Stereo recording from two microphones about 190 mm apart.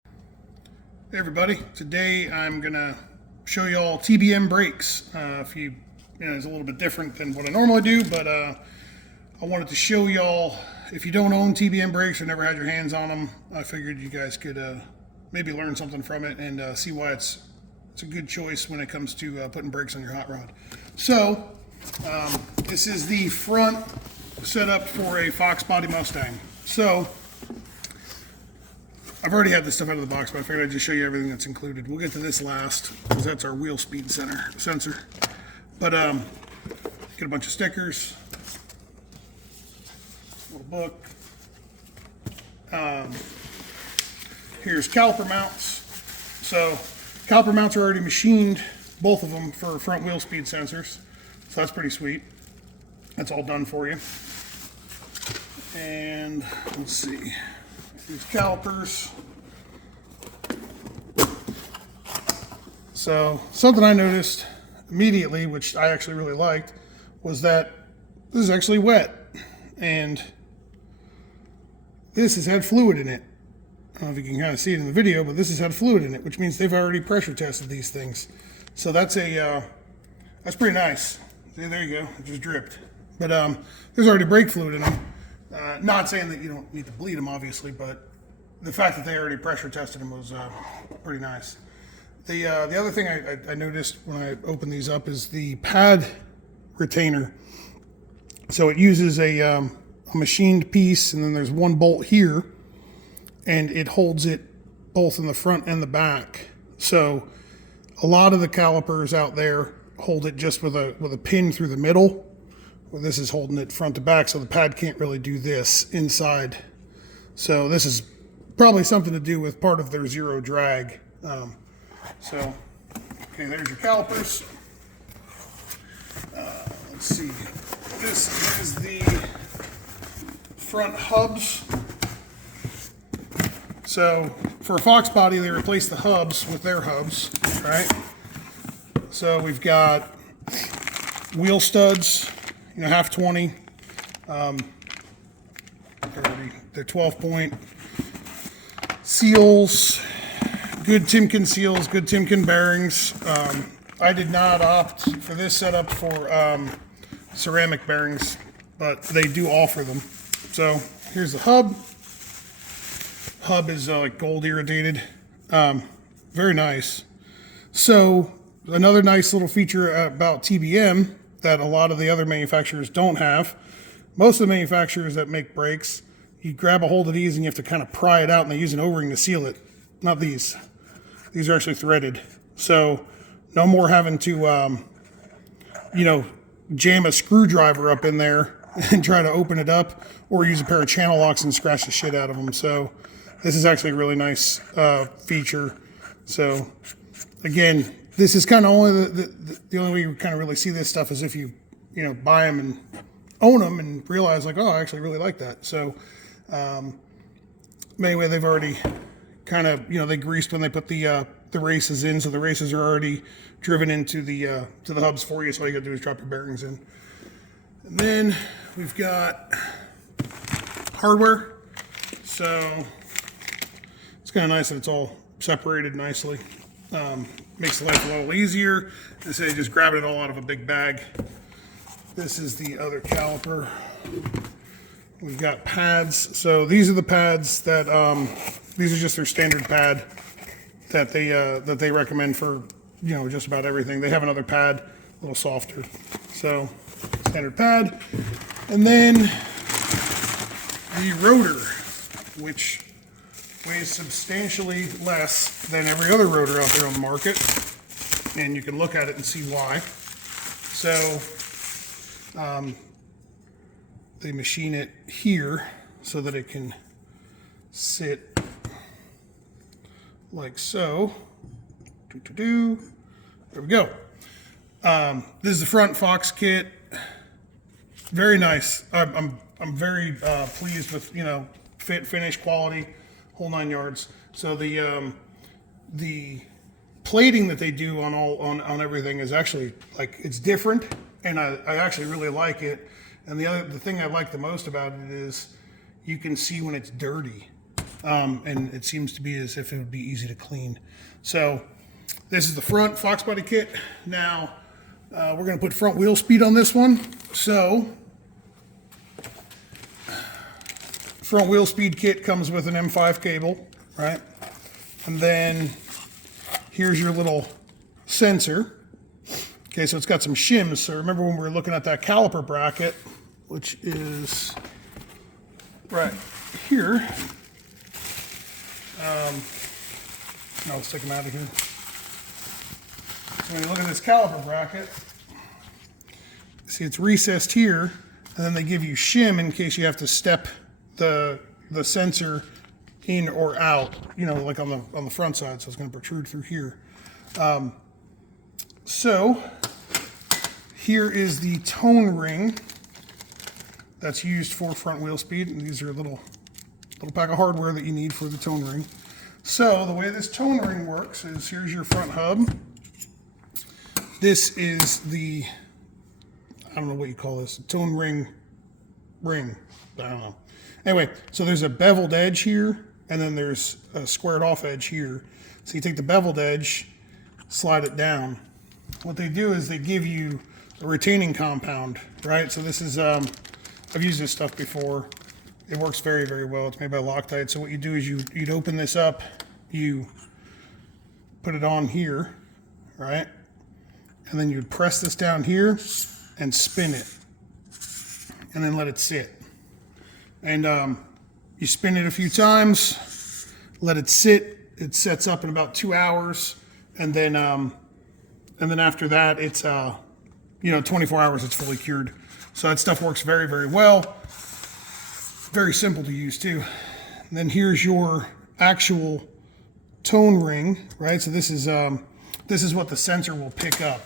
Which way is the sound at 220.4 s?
Centre (ahead or behind).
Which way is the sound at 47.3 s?
60° right (ahead or behind).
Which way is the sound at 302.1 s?
65° right (ahead or behind).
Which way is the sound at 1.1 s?
70° right (ahead or behind).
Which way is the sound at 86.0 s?
60° right (ahead or behind).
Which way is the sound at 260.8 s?
55° right (ahead or behind).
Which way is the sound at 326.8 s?
15° right (ahead or behind).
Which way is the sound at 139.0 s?
75° right (ahead or behind).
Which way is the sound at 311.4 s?
55° right (ahead or behind).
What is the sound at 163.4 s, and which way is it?
Speech, 70° right (ahead or behind).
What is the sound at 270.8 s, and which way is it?
Speech, 50° right (ahead or behind).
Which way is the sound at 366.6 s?
50° right (ahead or behind).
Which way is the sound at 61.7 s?
25° right (ahead or behind).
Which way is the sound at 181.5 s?
45° right (ahead or behind).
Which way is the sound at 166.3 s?
75° right (ahead or behind).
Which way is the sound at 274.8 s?
75° right (ahead or behind).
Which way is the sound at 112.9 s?
50° right (ahead or behind).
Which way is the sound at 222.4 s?
85° right.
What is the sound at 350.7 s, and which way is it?
Speech, 40° right (ahead or behind).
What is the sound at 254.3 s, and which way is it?
Speech, 65° right (ahead or behind).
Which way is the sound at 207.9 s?
70° right (ahead or behind).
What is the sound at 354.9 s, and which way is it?
A man's voice, 50° right (ahead or behind).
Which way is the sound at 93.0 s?
75° right (ahead or behind).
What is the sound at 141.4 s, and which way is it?
Speech, 70° right (ahead or behind).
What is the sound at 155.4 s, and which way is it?
Speech, 70° right (ahead or behind).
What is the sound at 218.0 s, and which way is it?
Speech, 80° right.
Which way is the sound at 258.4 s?
70° right (ahead or behind).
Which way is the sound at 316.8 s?
45° right (ahead or behind).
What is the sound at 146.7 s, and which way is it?
Speech, 70° right (ahead or behind).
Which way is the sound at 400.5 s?
55° right (ahead or behind).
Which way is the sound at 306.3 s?
60° right (ahead or behind).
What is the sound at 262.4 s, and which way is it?
Speech, 40° right (ahead or behind).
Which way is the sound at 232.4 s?
60° right (ahead or behind).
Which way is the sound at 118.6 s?
55° right (ahead or behind).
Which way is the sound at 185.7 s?
35° right (ahead or behind).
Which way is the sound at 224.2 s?
75° right (ahead or behind).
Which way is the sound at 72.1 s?
55° right (ahead or behind).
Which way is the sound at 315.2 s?
50° right (ahead or behind).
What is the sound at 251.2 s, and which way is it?
Speech, 75° right (ahead or behind).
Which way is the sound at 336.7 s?
50° right (ahead or behind).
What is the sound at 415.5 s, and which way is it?
A man's voice, 65° right (ahead or behind).